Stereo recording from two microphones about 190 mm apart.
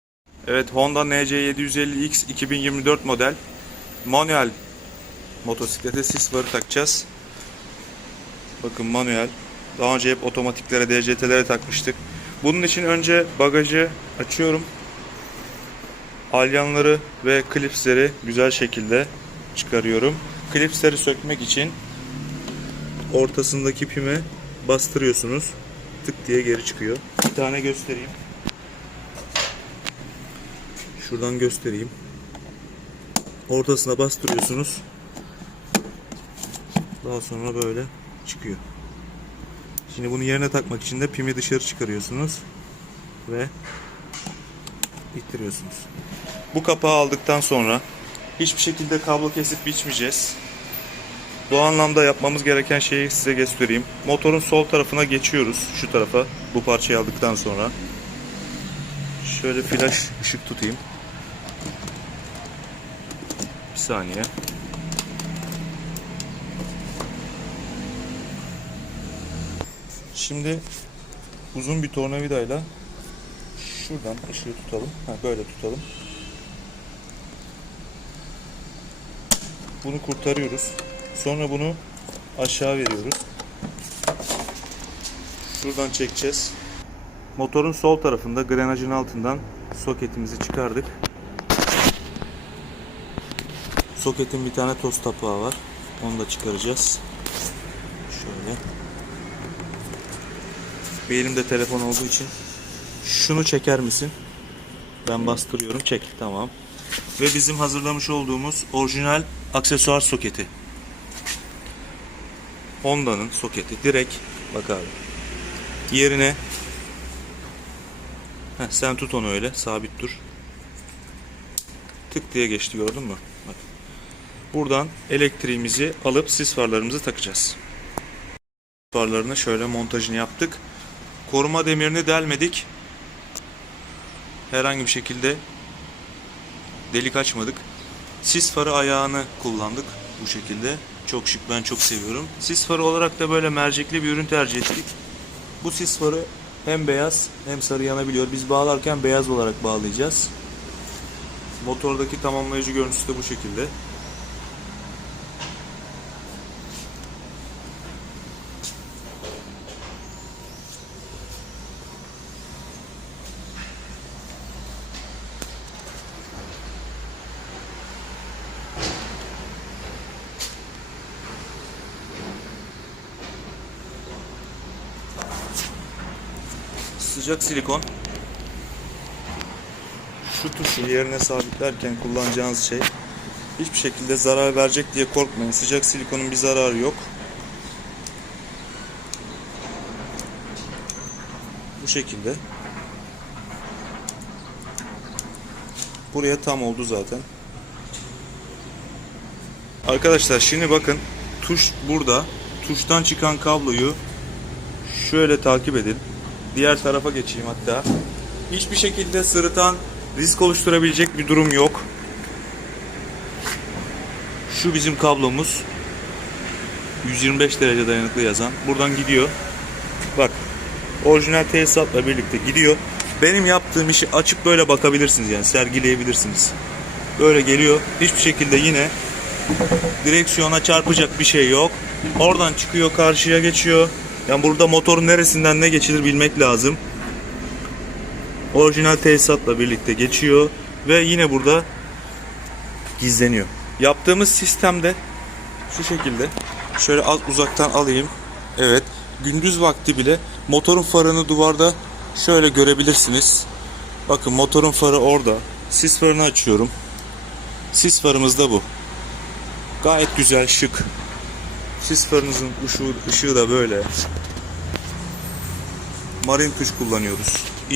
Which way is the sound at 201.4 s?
10° left (ahead or behind).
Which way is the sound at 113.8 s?
5° right (ahead or behind).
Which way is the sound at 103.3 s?
5° right (ahead or behind).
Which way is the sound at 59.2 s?
10° left (ahead or behind).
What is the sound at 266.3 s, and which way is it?
Speech, 15° right (ahead or behind).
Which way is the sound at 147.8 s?
25° left (ahead or behind).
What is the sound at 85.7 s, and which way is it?
Speech, centre (ahead or behind).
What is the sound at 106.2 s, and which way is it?
Speech, 30° right (ahead or behind).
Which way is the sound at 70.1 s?
Centre (ahead or behind).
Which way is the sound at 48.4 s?
25° left (ahead or behind).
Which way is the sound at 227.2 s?
5° left (ahead or behind).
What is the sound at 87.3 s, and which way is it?
Speech, 15° right (ahead or behind).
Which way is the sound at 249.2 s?
30° right (ahead or behind).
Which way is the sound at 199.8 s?
5° left (ahead or behind).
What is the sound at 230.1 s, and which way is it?
Speech, centre (ahead or behind).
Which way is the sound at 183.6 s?
5° right (ahead or behind).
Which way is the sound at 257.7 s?
45° right (ahead or behind).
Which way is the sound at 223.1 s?
15° left (ahead or behind).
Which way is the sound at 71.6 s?
Centre (ahead or behind).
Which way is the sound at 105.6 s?
10° right (ahead or behind).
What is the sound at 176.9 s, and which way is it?
Speech, centre (ahead or behind).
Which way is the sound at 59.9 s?
20° left (ahead or behind).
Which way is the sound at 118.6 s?
Centre (ahead or behind).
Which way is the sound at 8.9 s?
Centre (ahead or behind).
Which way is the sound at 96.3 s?
35° left (ahead or behind).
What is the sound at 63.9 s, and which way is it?
A man's voice, centre (ahead or behind).